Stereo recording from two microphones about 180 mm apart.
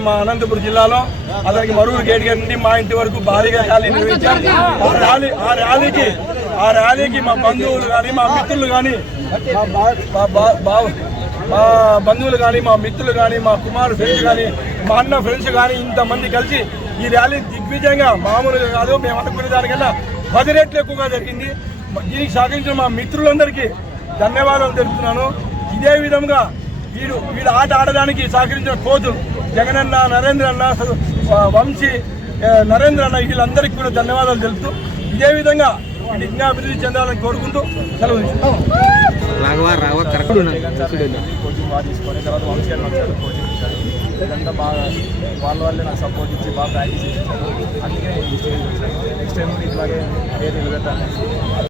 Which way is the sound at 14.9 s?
10° right (ahead or behind).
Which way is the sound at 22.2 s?
5° right (ahead or behind).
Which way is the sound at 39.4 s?
45° left (ahead or behind).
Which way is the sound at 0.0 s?
5° right (ahead or behind).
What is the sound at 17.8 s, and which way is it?
Speech, 5° right (ahead or behind).